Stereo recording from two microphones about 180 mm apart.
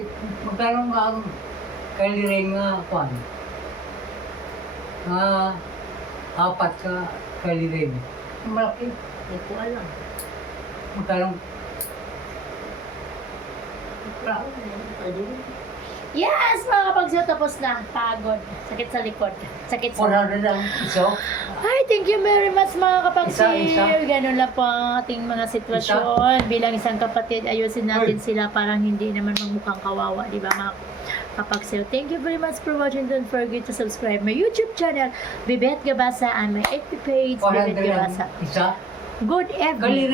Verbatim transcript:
Magkano ang kaliring nga kwan? Nga apat ka kaliring. Malaki. Hindi ko alam. Magkano? Yes, mga kapagso, tapos na. Pagod. Sakit sa likod. Sakit sa... four hundred lang iso? Ay, thank you very much mga kapagso. Ganun lang po ang ating mga sitwasyon. Isa? Bilang isang kapatid, ayusin natin Ay. sila parang hindi naman magmukhang kawawa. Diba mga kapagso? Thank you very much for watching. Don't forget to subscribe my YouTube channel, Bibet Gabasa, and my F B page, Bibet Gabasa. Isa? Good evening.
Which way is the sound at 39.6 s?
25° left (ahead or behind).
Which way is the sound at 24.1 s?
25° left (ahead or behind).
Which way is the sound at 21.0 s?
20° left (ahead or behind).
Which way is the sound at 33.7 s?
25° left (ahead or behind).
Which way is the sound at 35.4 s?
20° left (ahead or behind).